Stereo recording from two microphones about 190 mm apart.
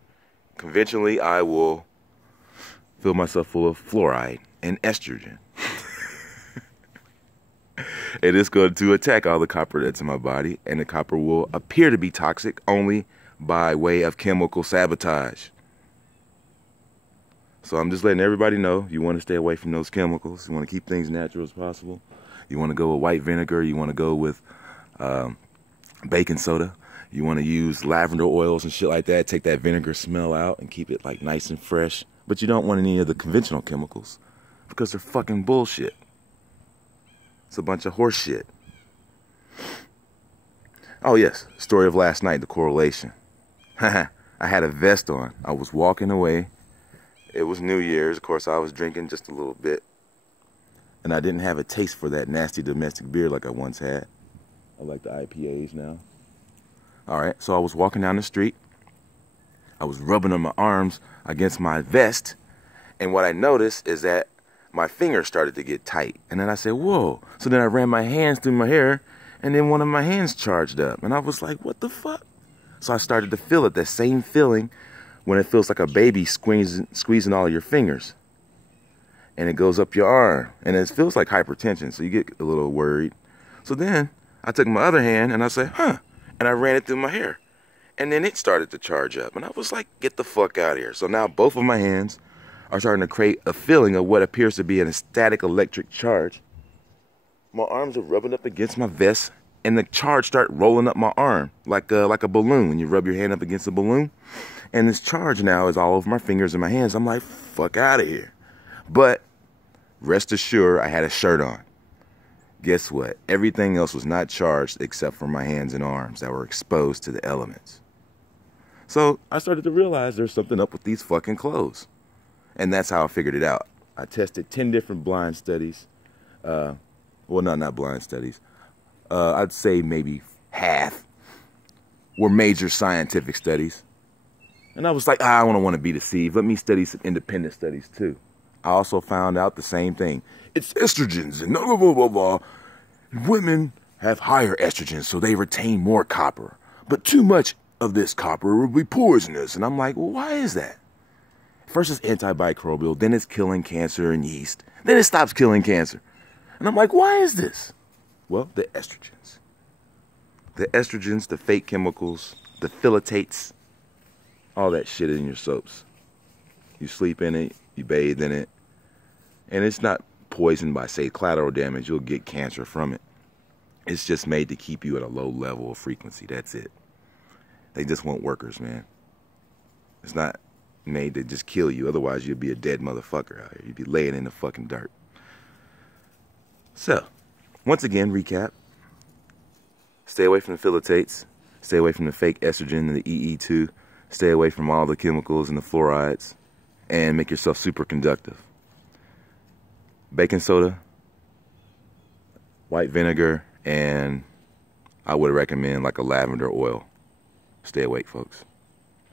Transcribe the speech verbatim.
Conventionally, I will fill myself full of fluoride and estrogen. And it's going to attack all the copper that's in my body, and the copper will appear to be toxic only by way of chemical sabotage. So I'm just letting everybody know, you want to stay away from those chemicals. You want to keep things natural as possible. You want to go with white vinegar. You want to go with um, baking soda. You want to use lavender oils and shit like that. Take that vinegar smell out and keep it like nice and fresh. But you don't want any of the conventional chemicals because they're fucking bullshit. It's a bunch of horse shit. Oh yes, story of last night, the correlation. I had a vest on. I was walking away. It was New Year's. Of course, I was drinking just a little bit. And I didn't have a taste for that nasty domestic beer like I once had. I like the I P As now. Alright, so I was walking down the street. I was rubbing on my arms against my vest. And what I noticed is that my fingers started to get tight. And then I said, whoa. So then I ran my hands through my hair. And then one of my hands charged up. And I was like, what the fuck? So I started to feel it, that same feeling when it feels like a baby squeezing, squeezing all of your fingers. And it goes up your arm. And it feels like hypertension. So you get a little worried. So then I took my other hand and I said, huh. And I ran it through my hair. And then it started to charge up. And I was like, get the fuck out of here. So now both of my hands are starting to create a feeling of what appears to be an static electric charge. My arms are rubbing up against my vest, and the charge started rolling up my arm like a, like a balloon. When you rub your hand up against a balloon, and this charge now is all over my fingers and my hands. I'm like, fuck out of here. But rest assured, I had a shirt on. Guess what? Everything else was not charged except for my hands and arms that were exposed to the elements. So I started to realize there's something up with these fucking clothes. And that's how I figured it out. I tested ten different blind studies. Uh, well, not, not blind studies. Uh, I'd say maybe half were major scientific studies. And I was like, ah, I don't want to be deceived. Let me study some independent studies too. I also found out the same thing. It's estrogens and blah, blah, blah, blah. Women have higher estrogens, so they retain more copper. But too much of this copper will be poisonous. And I'm like, well, why is that? First it's antimicrobial, then it's killing cancer and yeast. Then it stops killing cancer. And I'm like, why is this? Well, the estrogens. The estrogens, the fake chemicals, the phthalates, all that shit in your soaps. You sleep in it, you bathe in it, and it's not poisoned by, say, collateral damage. You'll get cancer from it. It's just made to keep you at a low level of frequency. That's it. They just want workers, man. It's not made to just kill you. Otherwise, you'd be a dead motherfucker out here. You'd be laying in the fucking dirt. So, once again, recap. Stay away from the phthalates. Stay away from the fake estrogen and the E E two. Stay away from all the chemicals and the fluorides. And make yourself super conductive. Baking soda, white vinegar, and I would recommend like a lavender oil. Stay awake, folks.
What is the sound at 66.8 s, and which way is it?
Speech, 20° left (ahead or behind).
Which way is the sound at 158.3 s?
25° left (ahead or behind).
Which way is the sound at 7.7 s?
5° right (ahead or behind).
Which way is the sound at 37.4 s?
Centre (ahead or behind).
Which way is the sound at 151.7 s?
15° left (ahead or behind).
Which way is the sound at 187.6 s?
15° right (ahead or behind).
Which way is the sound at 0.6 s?
Centre (ahead or behind).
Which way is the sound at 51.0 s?
20° left (ahead or behind).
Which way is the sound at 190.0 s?
10° right (ahead or behind).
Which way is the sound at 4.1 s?
5° right (ahead or behind).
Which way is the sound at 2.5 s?
5° right (ahead or behind).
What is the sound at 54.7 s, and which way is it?
Speech, 35° left (ahead or behind).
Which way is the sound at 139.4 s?
10° left (ahead or behind).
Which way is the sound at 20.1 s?
15° right (ahead or behind).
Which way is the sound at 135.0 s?
5° left (ahead or behind).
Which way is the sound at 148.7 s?
5° right (ahead or behind).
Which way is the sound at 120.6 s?
5° left (ahead or behind).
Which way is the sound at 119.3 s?
25° left (ahead or behind).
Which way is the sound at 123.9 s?
20° left (ahead or behind).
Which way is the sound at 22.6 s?
10° right (ahead or behind).